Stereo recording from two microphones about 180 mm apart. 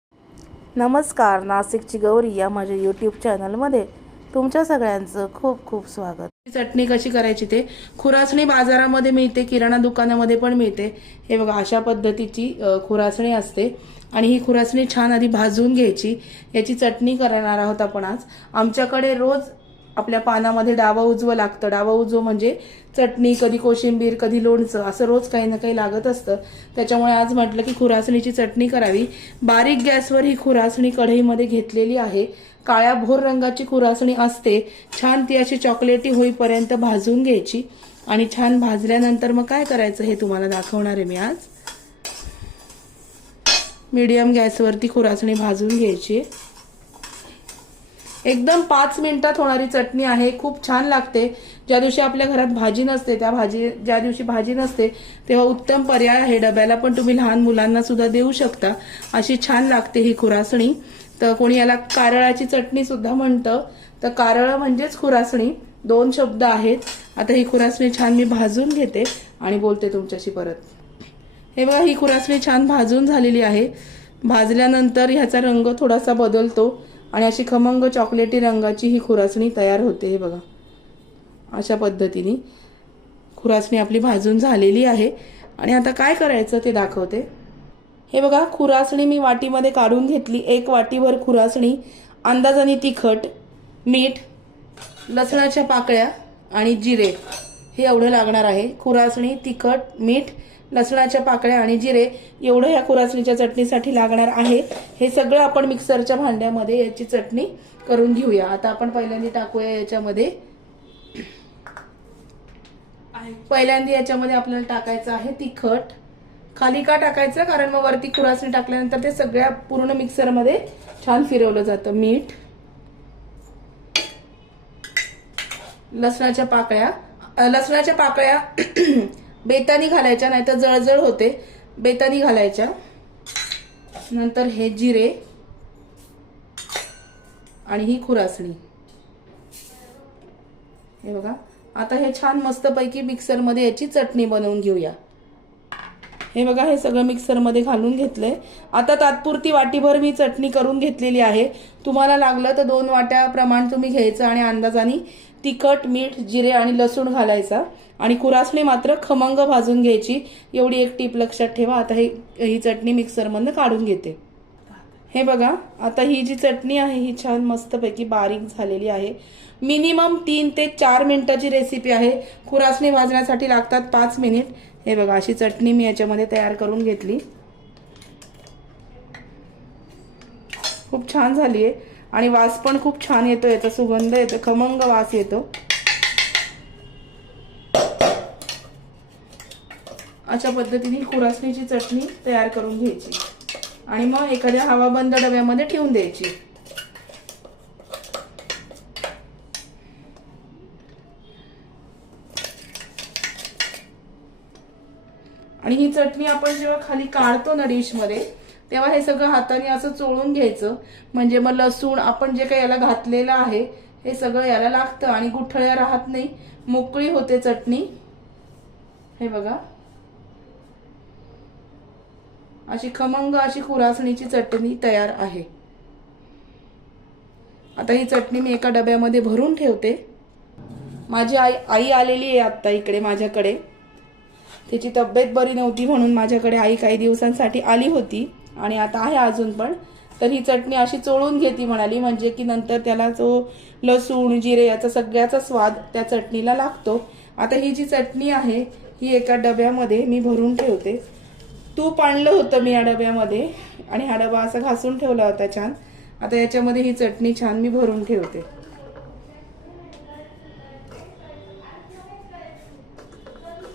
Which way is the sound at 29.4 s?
60° left (ahead or behind).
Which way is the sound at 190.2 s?
70° right (ahead or behind).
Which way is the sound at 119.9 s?
65° right (ahead or behind).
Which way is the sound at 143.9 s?
50° right (ahead or behind).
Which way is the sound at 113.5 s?
60° right (ahead or behind).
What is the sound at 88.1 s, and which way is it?
A woman's voice, 30° right (ahead or behind).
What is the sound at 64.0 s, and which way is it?
A woman's voice, 20° left (ahead or behind).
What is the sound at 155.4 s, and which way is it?
A woman's voice, 35° right (ahead or behind).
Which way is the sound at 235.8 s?
45° right (ahead or behind).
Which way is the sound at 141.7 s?
70° right (ahead or behind).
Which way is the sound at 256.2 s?
65° right (ahead or behind).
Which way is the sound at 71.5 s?
45° left (ahead or behind).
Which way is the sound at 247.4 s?
55° right (ahead or behind).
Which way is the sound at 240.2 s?
30° right (ahead or behind).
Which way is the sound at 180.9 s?
60° right (ahead or behind).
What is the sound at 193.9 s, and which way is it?
Speech, 80° right.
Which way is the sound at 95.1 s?
60° right (ahead or behind).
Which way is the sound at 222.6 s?
60° right (ahead or behind).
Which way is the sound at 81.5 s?
25° left (ahead or behind).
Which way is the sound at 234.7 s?
25° right (ahead or behind).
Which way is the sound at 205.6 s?
70° right (ahead or behind).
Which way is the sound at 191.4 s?
90° right.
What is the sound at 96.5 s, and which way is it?
A woman's voice, 55° right (ahead or behind).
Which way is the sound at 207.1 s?
70° right (ahead or behind).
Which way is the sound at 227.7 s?
65° right (ahead or behind).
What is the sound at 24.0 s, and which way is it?
Speech, 15° left (ahead or behind).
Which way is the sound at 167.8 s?
35° right (ahead or behind).